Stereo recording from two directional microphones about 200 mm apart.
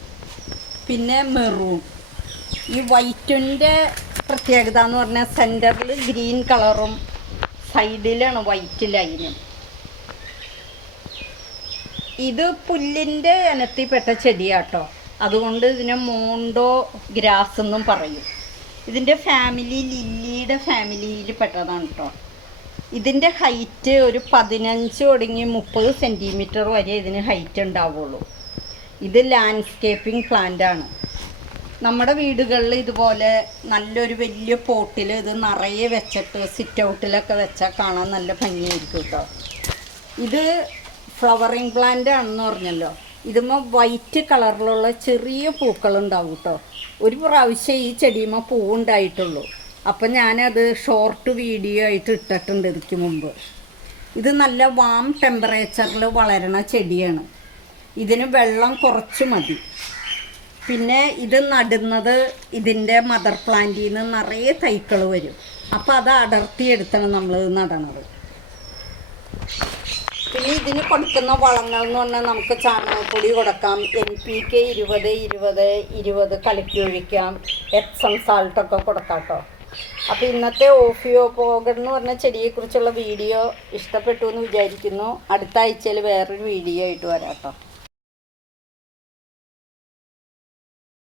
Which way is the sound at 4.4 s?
50° right (ahead or behind).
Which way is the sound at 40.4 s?
40° right (ahead or behind).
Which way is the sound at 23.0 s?
35° right (ahead or behind).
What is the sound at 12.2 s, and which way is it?
Speech, 45° right (ahead or behind).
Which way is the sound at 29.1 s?
35° right (ahead or behind).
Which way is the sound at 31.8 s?
45° right (ahead or behind).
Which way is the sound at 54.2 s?
60° right (ahead or behind).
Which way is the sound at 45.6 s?
45° right (ahead or behind).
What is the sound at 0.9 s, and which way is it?
Speech, 65° right (ahead or behind).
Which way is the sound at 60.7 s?
60° right (ahead or behind).